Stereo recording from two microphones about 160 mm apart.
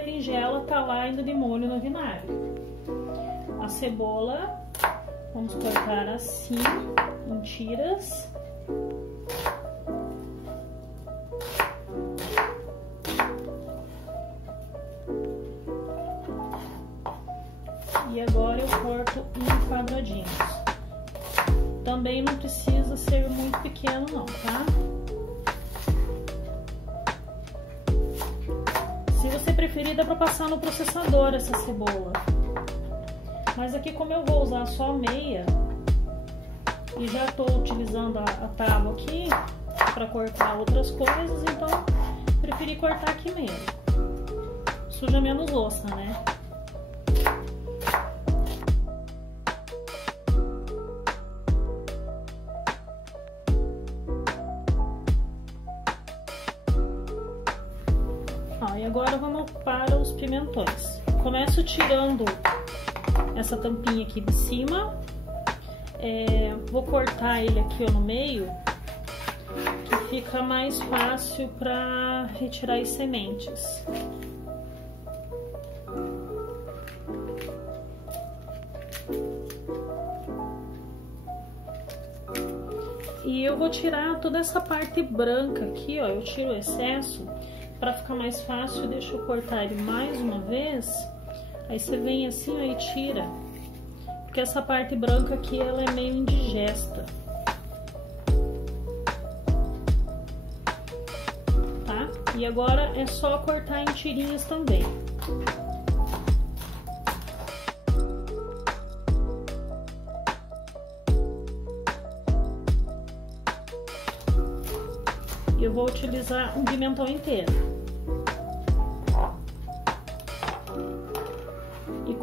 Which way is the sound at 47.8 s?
Centre (ahead or behind).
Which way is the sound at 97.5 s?
Centre (ahead or behind).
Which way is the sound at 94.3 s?
30° left (ahead or behind).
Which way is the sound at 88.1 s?
40° left (ahead or behind).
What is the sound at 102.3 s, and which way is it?
Music, centre (ahead or behind).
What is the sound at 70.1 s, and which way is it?
Speech, 35° left (ahead or behind).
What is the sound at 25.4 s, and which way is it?
Music, centre (ahead or behind).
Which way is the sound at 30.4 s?
Centre (ahead or behind).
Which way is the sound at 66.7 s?
40° left (ahead or behind).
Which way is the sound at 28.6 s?
Centre (ahead or behind).